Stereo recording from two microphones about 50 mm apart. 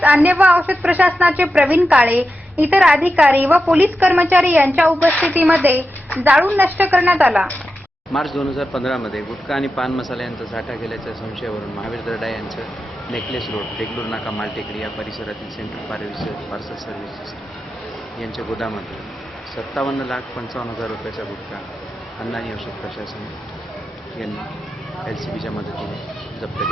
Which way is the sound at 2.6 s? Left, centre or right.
Centre.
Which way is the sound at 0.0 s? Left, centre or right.
Right.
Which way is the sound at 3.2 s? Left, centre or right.
Right.